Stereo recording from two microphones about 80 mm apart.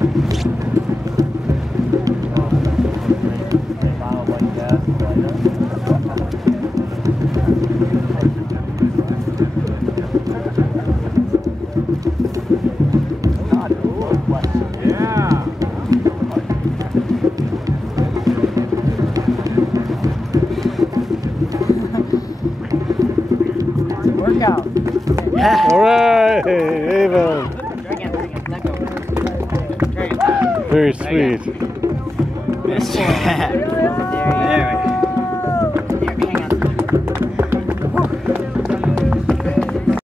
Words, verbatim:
Workout. Yeah. All right, Avon. Very sweet.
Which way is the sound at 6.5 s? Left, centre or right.
Right.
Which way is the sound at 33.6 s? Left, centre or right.
Left.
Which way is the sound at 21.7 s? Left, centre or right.
Left.